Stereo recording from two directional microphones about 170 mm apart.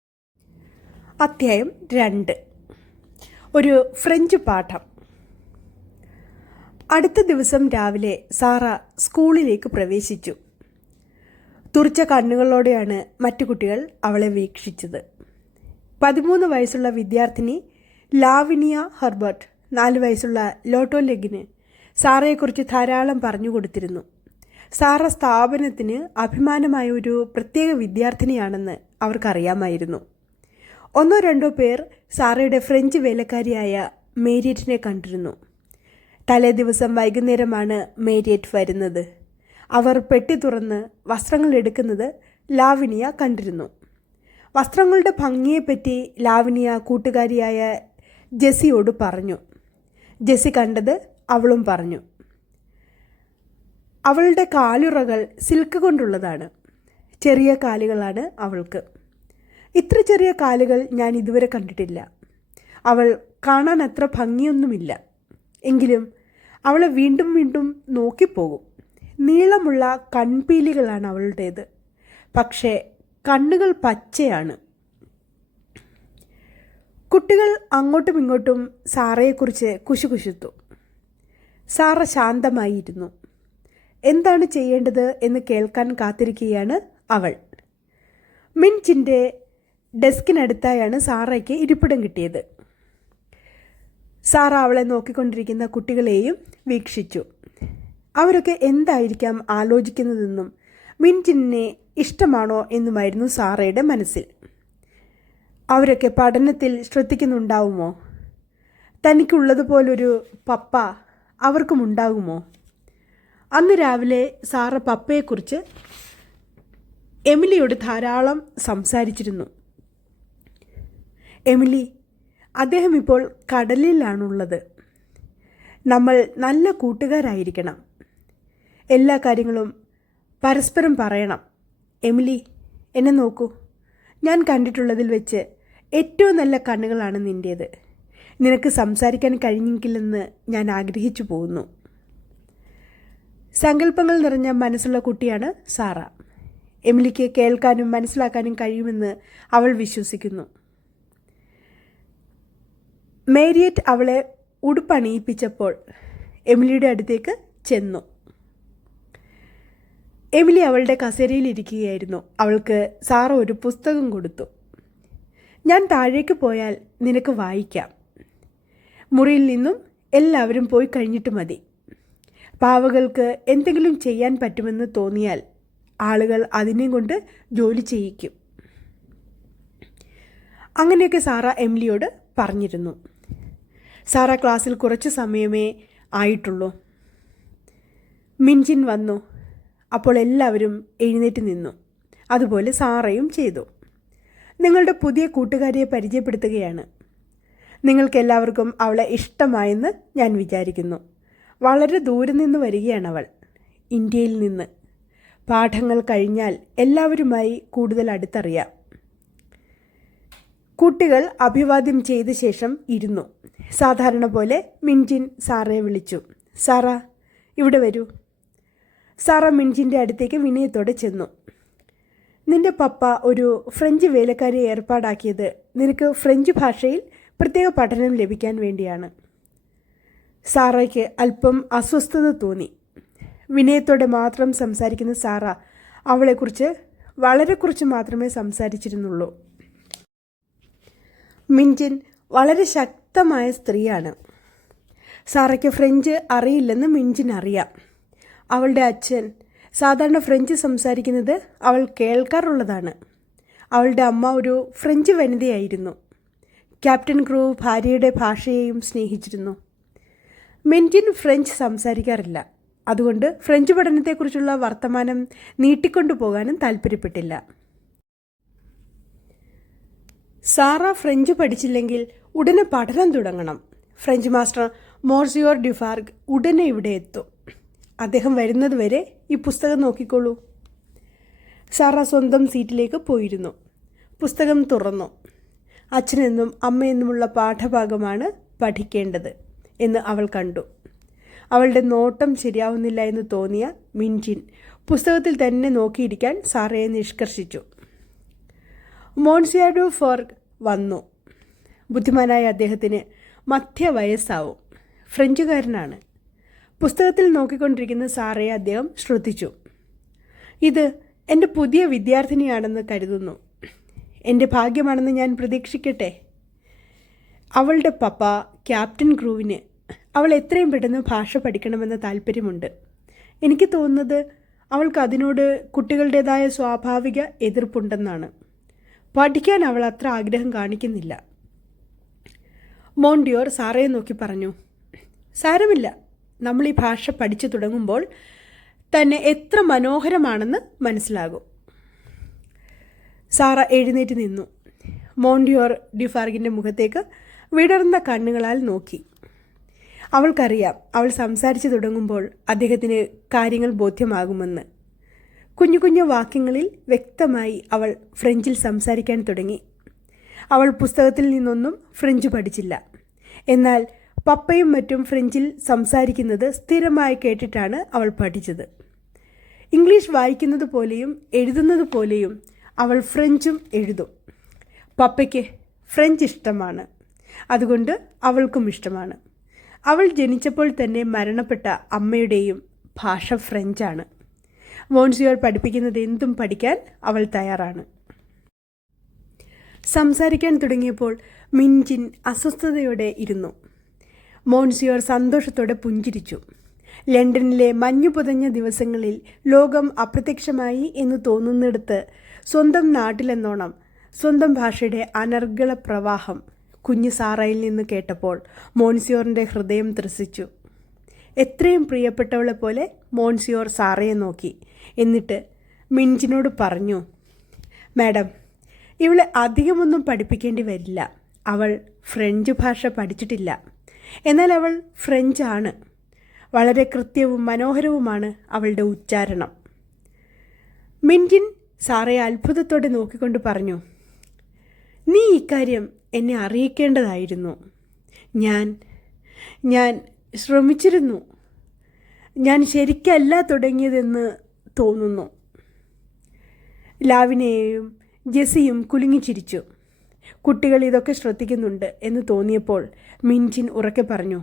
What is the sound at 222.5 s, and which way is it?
Speech, 25° left (ahead or behind).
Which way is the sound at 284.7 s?
10° left (ahead or behind).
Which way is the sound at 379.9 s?
5° left (ahead or behind).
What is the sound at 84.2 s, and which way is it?
A woman's voice, 15° left (ahead or behind).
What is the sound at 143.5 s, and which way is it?
A woman's voice, 5° left (ahead or behind).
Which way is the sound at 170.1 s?
5° left (ahead or behind).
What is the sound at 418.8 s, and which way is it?
A woman's voice, 10° left (ahead or behind).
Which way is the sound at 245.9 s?
5° left (ahead or behind).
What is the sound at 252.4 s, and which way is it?
A woman's voice, 15° left (ahead or behind).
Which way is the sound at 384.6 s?
15° left (ahead or behind).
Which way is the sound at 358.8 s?
15° left (ahead or behind).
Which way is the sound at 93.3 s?
15° left (ahead or behind).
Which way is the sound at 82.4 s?
20° left (ahead or behind).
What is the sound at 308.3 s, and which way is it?
A woman's voice, 15° left (ahead or behind).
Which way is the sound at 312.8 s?
15° left (ahead or behind).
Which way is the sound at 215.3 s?
20° left (ahead or behind).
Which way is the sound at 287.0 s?
5° left (ahead or behind).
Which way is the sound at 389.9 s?
15° left (ahead or behind).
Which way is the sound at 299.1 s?
5° left (ahead or behind).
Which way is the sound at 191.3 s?
10° left (ahead or behind).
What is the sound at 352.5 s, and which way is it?
Speech, 5° right (ahead or behind).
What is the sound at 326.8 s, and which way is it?
A woman's voice, 15° left (ahead or behind).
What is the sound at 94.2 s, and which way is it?
A woman's voice, 15° left (ahead or behind).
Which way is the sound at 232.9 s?
5° left (ahead or behind).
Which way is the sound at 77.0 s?
15° left (ahead or behind).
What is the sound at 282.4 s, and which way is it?
Speech, 10° left (ahead or behind).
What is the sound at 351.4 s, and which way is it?
A woman's voice, 20° left (ahead or behind).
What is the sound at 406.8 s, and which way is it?
A woman's voice, centre (ahead or behind).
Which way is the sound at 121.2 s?
5° left (ahead or behind).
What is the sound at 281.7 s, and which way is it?
A woman's voice, 25° left (ahead or behind).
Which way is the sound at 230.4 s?
15° left (ahead or behind).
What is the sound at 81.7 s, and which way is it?
A woman's voice, 20° left (ahead or behind).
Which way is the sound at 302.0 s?
20° left (ahead or behind).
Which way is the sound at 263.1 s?
5° left (ahead or behind).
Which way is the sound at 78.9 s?
25° left (ahead or behind).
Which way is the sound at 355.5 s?
15° left (ahead or behind).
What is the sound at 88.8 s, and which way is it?
A woman's voice, 15° left (ahead or behind).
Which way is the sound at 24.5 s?
10° left (ahead or behind).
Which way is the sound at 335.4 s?
10° left (ahead or behind).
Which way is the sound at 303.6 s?
Centre (ahead or behind).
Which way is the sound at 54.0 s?
15° left (ahead or behind).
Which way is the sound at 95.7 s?
15° left (ahead or behind).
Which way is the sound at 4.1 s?
15° left (ahead or behind).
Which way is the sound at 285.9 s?
20° left (ahead or behind).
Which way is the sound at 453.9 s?
15° left (ahead or behind).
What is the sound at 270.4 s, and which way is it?
A woman's voice, 10° left (ahead or behind).